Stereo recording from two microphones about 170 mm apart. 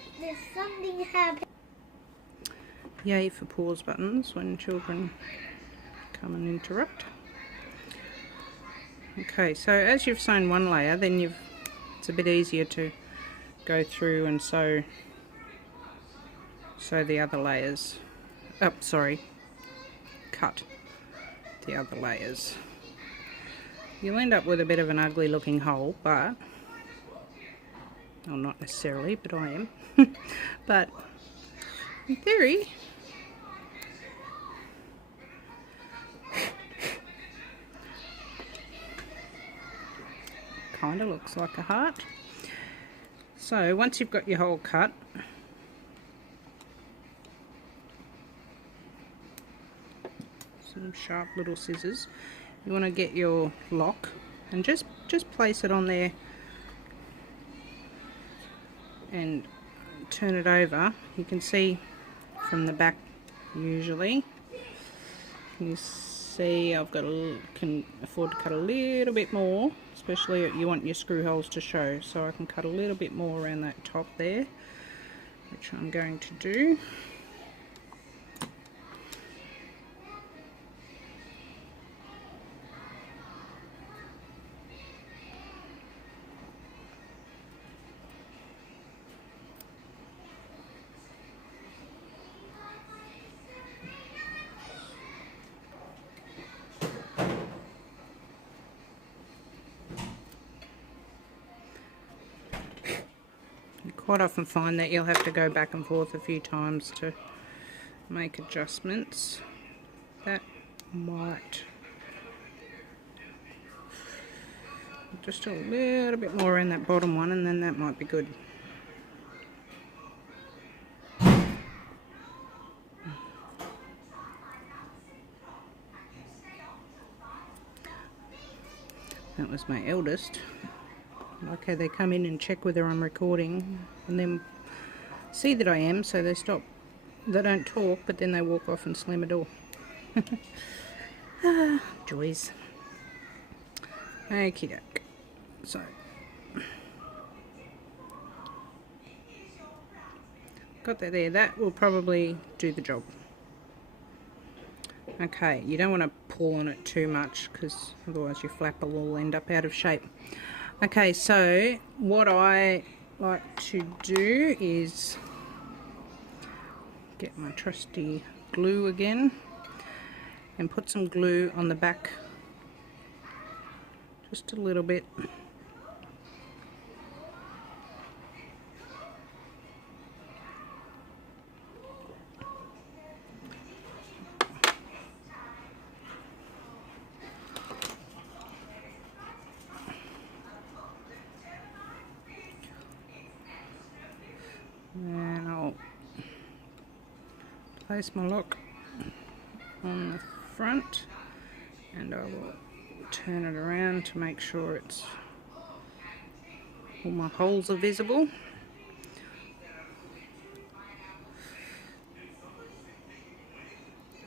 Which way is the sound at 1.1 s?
55° right (ahead or behind).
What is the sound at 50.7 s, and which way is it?
Speech, 70° right (ahead or behind).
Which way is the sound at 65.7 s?
45° right (ahead or behind).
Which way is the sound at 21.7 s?
60° right (ahead or behind).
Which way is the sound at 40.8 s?
45° right (ahead or behind).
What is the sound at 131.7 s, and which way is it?
Speech, 55° right (ahead or behind).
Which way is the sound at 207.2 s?
60° right (ahead or behind).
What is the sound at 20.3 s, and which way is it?
Speech, 60° right (ahead or behind).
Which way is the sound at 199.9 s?
60° right (ahead or behind).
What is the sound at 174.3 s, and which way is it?
Speech, 65° right (ahead or behind).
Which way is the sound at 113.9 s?
60° right (ahead or behind).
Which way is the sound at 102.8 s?
65° right (ahead or behind).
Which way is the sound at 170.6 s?
65° right (ahead or behind).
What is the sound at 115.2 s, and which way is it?
Speech, 65° right (ahead or behind).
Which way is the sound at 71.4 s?
40° right (ahead or behind).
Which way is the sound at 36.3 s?
65° right (ahead or behind).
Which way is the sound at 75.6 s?
65° right (ahead or behind).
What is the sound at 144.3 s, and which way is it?
Speech, 65° right (ahead or behind).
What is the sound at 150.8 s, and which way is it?
Speech, 65° right (ahead or behind).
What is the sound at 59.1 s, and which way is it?
Speech, 55° right (ahead or behind).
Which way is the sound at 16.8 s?
60° right (ahead or behind).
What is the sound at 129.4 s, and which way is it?
Speech, 60° right (ahead or behind).